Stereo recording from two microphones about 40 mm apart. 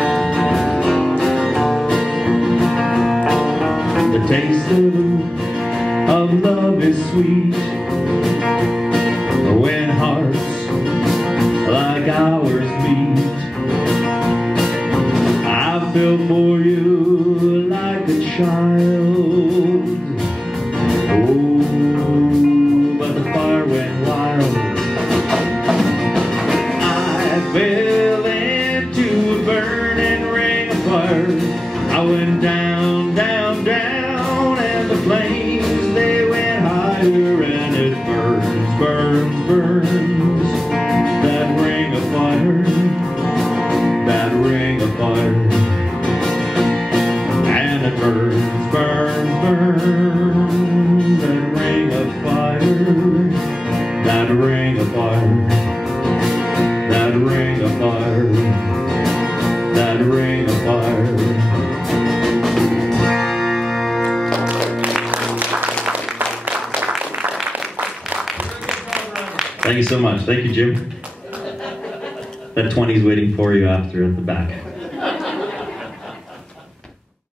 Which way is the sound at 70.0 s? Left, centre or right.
Left.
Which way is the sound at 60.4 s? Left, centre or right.
Centre.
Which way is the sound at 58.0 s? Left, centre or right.
Centre.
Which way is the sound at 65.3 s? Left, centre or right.
Right.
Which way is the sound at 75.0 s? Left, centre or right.
Centre.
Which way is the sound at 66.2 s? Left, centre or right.
Right.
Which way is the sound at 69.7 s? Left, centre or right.
Centre.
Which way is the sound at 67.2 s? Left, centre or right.
Right.